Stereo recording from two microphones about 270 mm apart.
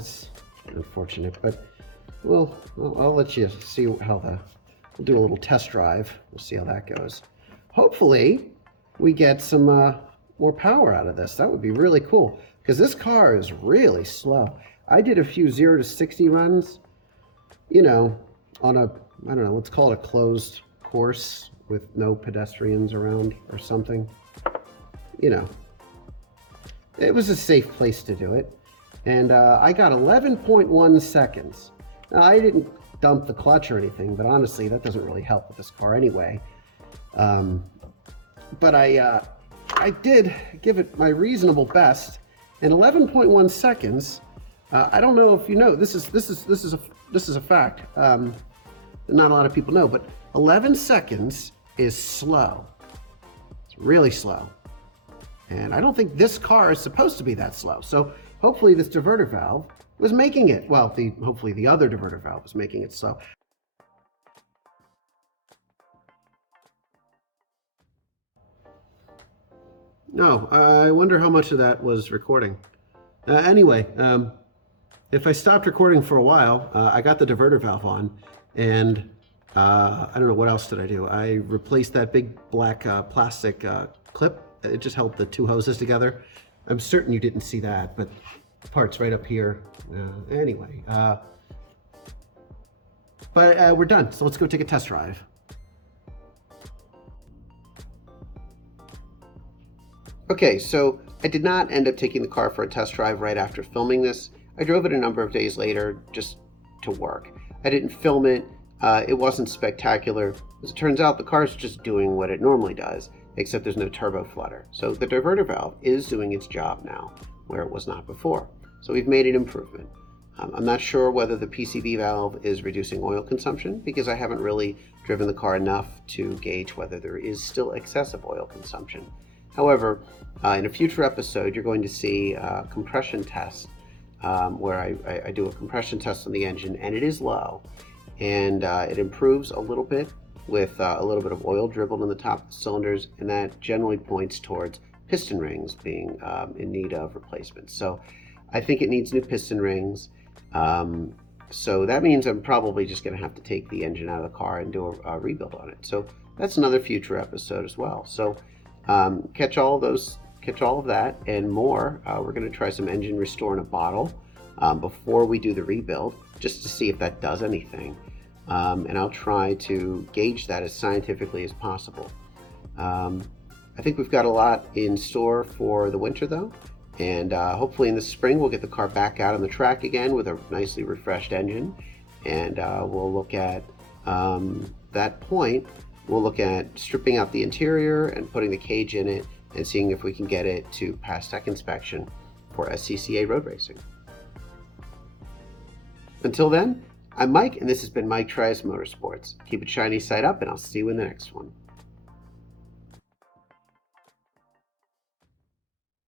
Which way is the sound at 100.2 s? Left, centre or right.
Centre.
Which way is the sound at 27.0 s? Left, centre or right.
Right.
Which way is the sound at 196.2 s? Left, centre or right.
Centre.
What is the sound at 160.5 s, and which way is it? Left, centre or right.
Speech, centre.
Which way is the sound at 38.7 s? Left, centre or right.
Right.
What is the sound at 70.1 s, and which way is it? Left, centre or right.
Speech, right.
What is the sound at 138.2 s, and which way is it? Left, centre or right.
Speech, centre.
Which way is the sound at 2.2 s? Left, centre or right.
Right.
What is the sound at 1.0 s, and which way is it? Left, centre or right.
Speech, right.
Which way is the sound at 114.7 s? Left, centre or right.
Centre.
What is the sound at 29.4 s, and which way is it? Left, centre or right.
Speech, right.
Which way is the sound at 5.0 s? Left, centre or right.
Right.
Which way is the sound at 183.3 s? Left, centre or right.
Centre.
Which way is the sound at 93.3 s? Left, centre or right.
Right.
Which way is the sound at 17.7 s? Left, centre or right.
Right.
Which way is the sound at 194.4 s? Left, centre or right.
Centre.